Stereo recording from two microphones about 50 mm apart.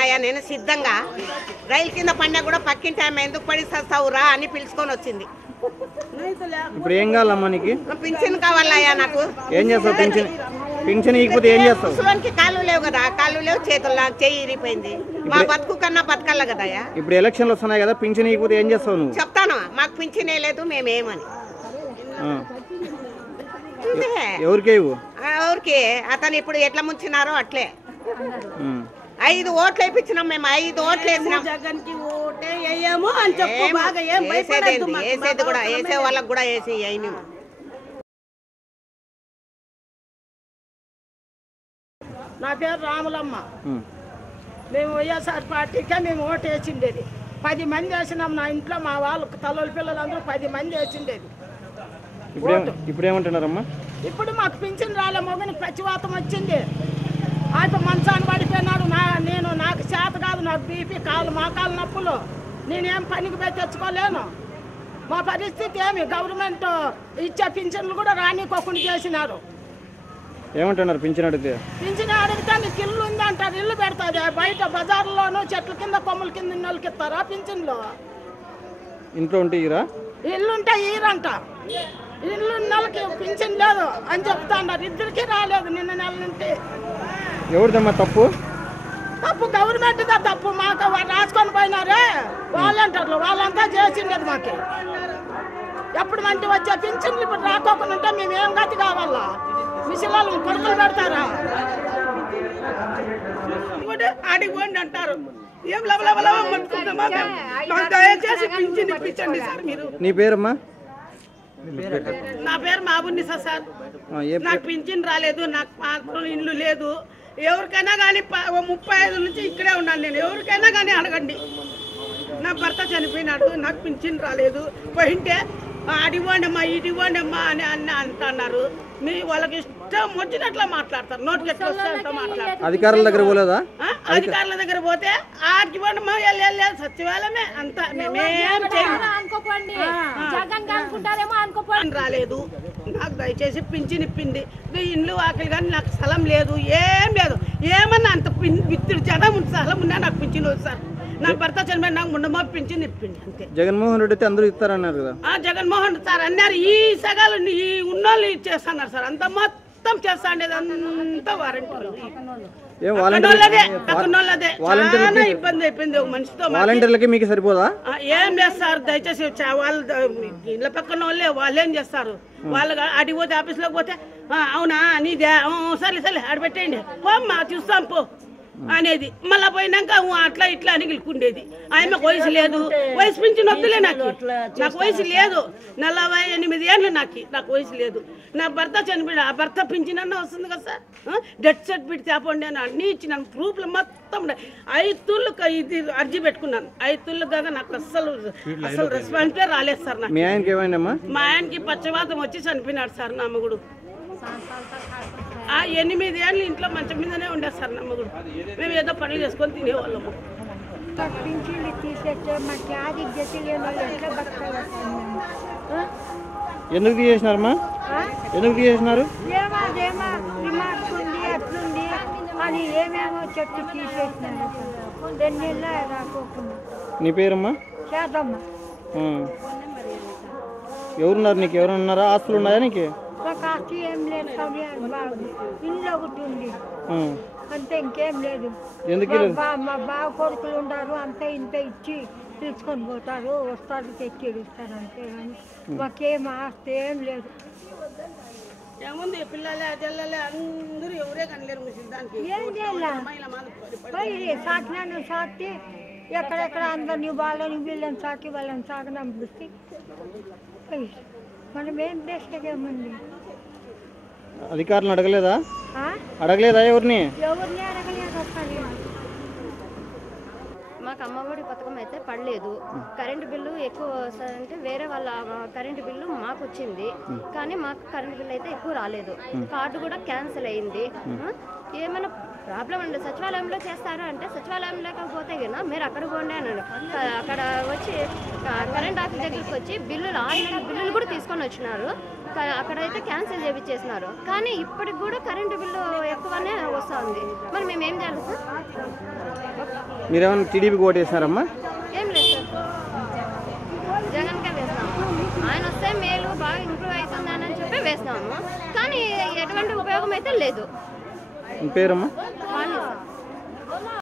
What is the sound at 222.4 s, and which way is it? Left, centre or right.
A man's voice, centre.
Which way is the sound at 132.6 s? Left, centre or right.
Centre.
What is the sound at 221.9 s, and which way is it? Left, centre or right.
Vehicle, centre.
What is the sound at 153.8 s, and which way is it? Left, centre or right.
A man's voice, centre.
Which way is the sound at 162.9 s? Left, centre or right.
Centre.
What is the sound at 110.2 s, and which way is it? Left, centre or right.
A man's voice, centre.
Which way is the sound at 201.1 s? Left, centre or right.
Centre.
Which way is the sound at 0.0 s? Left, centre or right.
Centre.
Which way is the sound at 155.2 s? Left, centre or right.
Centre.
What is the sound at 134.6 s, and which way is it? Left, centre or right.
Speech, centre.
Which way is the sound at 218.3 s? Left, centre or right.
Centre.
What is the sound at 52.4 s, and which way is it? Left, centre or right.
Speech, centre.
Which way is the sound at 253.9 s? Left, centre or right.
Centre.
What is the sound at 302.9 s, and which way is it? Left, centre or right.
Vehicle, centre.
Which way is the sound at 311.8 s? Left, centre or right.
Centre.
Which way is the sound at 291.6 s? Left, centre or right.
Centre.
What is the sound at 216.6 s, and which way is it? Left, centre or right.
A man's voice, centre.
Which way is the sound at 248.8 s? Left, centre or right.
Left.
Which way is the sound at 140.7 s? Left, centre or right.
Right.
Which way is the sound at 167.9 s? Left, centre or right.
Centre.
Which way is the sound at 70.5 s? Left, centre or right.
Centre.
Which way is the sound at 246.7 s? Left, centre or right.
Centre.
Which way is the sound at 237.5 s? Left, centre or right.
Centre.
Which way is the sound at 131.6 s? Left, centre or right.
Right.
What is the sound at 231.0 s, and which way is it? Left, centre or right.
A man's voice, centre.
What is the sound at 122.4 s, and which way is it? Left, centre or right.
Speech, centre.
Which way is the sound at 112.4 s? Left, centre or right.
Centre.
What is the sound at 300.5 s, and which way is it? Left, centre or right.
Speech, centre.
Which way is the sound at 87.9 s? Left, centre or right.
Centre.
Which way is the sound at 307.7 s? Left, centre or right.
Centre.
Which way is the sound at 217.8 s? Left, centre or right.
Centre.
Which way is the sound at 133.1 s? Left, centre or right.
Centre.